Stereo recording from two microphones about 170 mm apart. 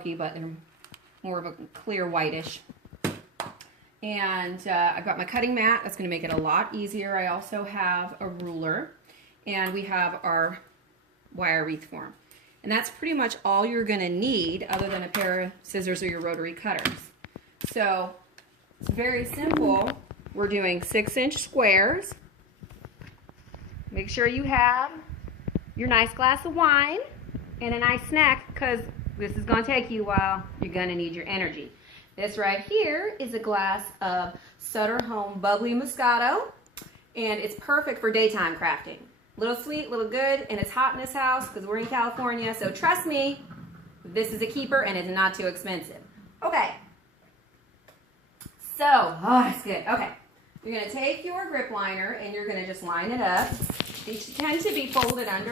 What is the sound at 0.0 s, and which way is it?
A woman's voice, 45° right (ahead or behind).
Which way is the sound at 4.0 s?
50° right (ahead or behind).